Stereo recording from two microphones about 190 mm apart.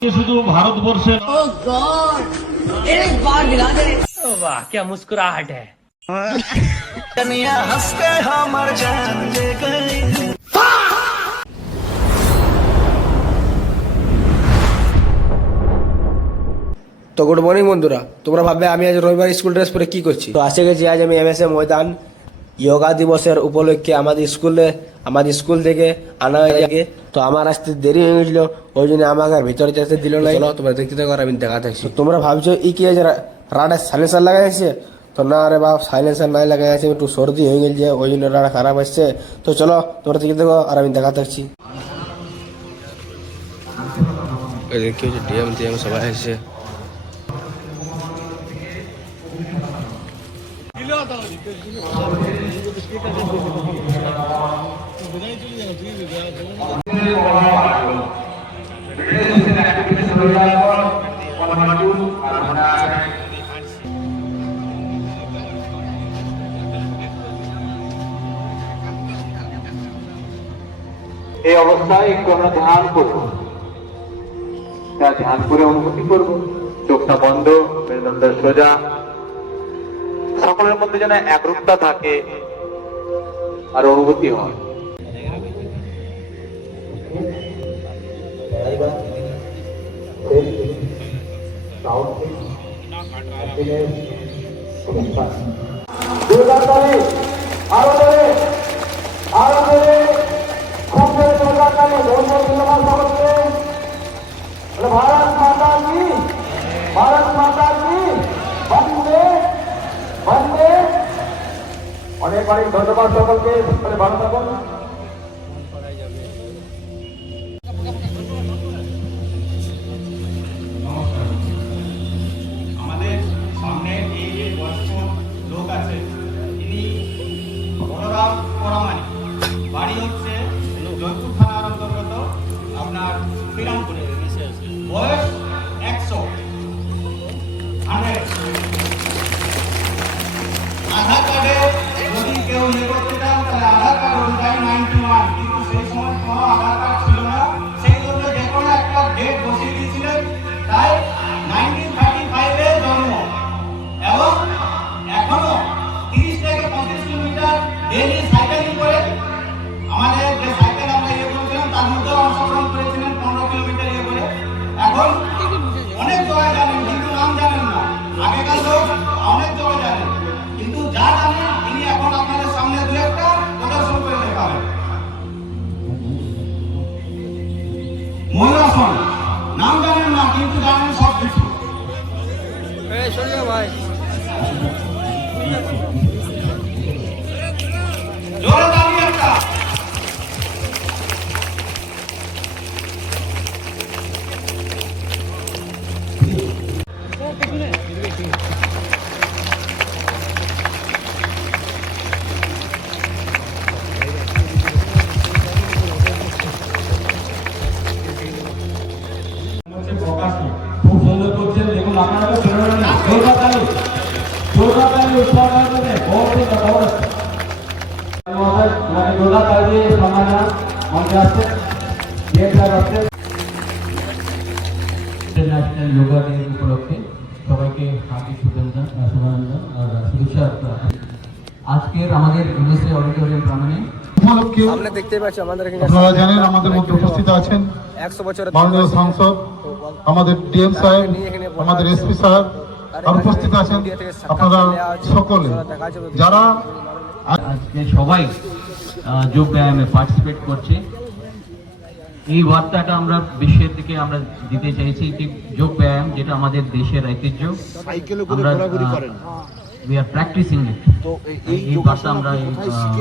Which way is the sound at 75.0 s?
55° left (ahead or behind).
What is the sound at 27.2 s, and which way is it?
A man's voice, 30° right (ahead or behind).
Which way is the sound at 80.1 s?
50° left (ahead or behind).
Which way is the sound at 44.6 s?
5° left (ahead or behind).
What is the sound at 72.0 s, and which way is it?
A man's voice, 50° left (ahead or behind).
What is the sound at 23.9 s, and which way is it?
A man's voice, centre (ahead or behind).